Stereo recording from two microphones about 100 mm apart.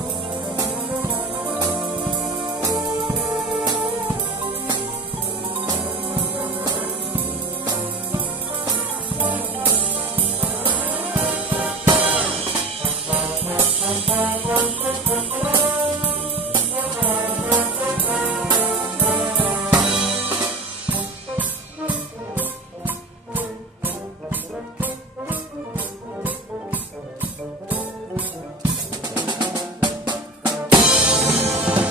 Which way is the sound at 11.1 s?
15° right (ahead or behind).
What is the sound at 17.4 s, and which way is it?
Brass instrument, 60° right (ahead or behind).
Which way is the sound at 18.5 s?
15° right (ahead or behind).